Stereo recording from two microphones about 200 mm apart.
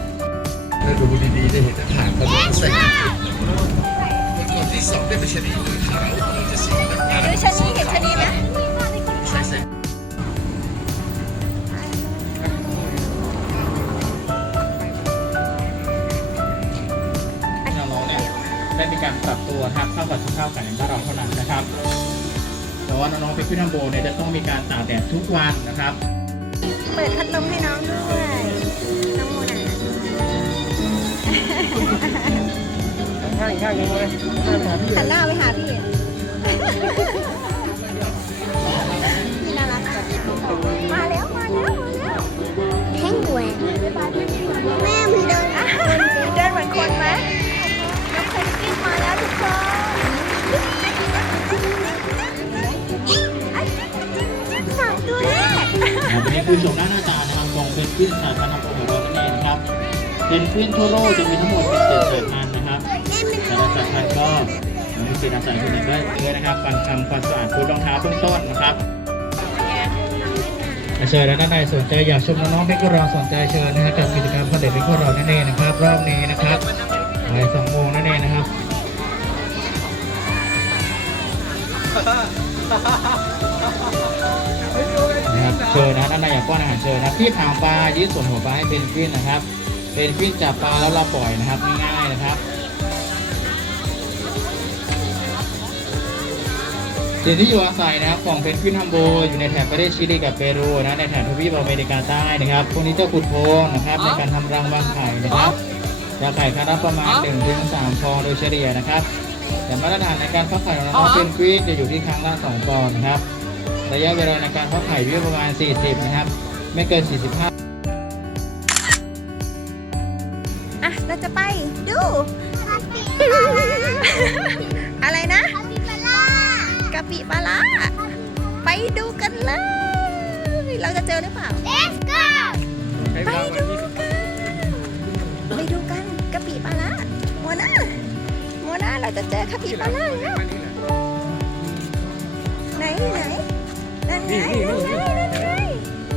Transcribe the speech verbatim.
ดูดีๆได้เห็นทางเขาใส่ก่อนที่สองได้เป็นชนิดขาวเราจะสีเป็นชนิดเห็นชนิดไหมใช่ใช่น้องๆเนี่ยได้มีการปรับตัวทับเข้ากับเข้ากันในบ้านเราเท่านั้นนะครับแต่ว่าน้องๆเป็นพี่น้องโบเนี่ยจะต้องมีการตากแดดทุกวันนะครับเปิดพัดลมให้น้องด้วยน้องโมนาข้างข้างยังไงหันหน้าไปหาพี่พี่น่ารักมาแล้วมาแล้วมาแล้วแพงกวนแม่มีเดินเดินเหมือนคนไหมน้องเพนกวินมาแล้วทุกคนสามตัวแรกนี่คือชมหน้าหน้าตานะครับของเพนกวินสายพันธุ์ของเรานั่นเองครับเพนกวินทั่วโลกจะมีทั้งหมดเป็นเจ็ดสายพันธุ์นะครับแต่ละสายพันธุ์ก็มีสิ่งอาศัยคนอื่นด้วยด้วยนะครับการทำความสะอาดพื้นรองเท้าเบื้องต้นนะครับเชิญแล้วด้านในสนใจอยากชมน้องๆเพนกวินเราสนใจเชิญนะครับกับกิจกรรมผลิตเพนกวินเรานั่นเองนะครับรอบนี้นะครับบ่ายสองโมงนั่นเองนะครับเชิญนะด้านในอยากป้อนอาหารเชิญนะที่ถางปลายืดส่วนหัวปลาให้เพนกวินนะครับเพนกวินจับปลาแล้วเราปล่อยนะครับง่ายๆนะครับถิ่นที่อยู่อาศัยนะครับของเพนกวินฮัมโบอยู่ในแถบประเทศชิลีกับเปรูนะในแถบทวีปอเมริกาใต้นะครับพวกนี้จะขุดโพรงนะครับในการทำรังวางไข่นะครับจะไข่ครั้งละประมาณ หนึ่งถึงสาม ฟองโดยเฉลี่ยนะครับแต่มาตรฐานในการฟักไข่ของน้องเพนกวินจะอยู่ที่ครั้งละสองฟองนะครับระยะเวลาในการฟักไข่อยู่ประมาณสี่สิบนะครับไม่เกินสี่สิบห้าอ่ะเราจะไปดูอะไรนะกะปิปลาร้าไปดูกันเลยเราจะเจอหรือเปล่า Let's go ไปดูกันไปดูกันกะปิปลาร้าโมนาโมนาเราจะเจอกะปิปลาร้าเนี่ยไหนไหนนั่นไงนั่นไงนั่นไง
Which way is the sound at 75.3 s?
45° right (ahead or behind).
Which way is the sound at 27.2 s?
10° right (ahead or behind).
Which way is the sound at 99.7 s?
35° right (ahead or behind).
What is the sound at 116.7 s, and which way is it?
Speech, 35° right (ahead or behind).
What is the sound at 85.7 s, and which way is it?
Speech, 35° right (ahead or behind).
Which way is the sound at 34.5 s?
20° left (ahead or behind).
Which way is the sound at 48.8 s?
Centre (ahead or behind).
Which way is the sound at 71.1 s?
40° right (ahead or behind).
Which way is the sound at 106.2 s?
35° right (ahead or behind).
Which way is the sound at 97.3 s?
35° right (ahead or behind).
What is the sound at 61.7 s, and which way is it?
Speech, centre (ahead or behind).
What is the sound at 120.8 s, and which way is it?
Music, centre (ahead or behind).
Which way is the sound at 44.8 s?
55° right (ahead or behind).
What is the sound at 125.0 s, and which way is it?
Music, centre (ahead or behind).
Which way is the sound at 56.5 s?
35° left (ahead or behind).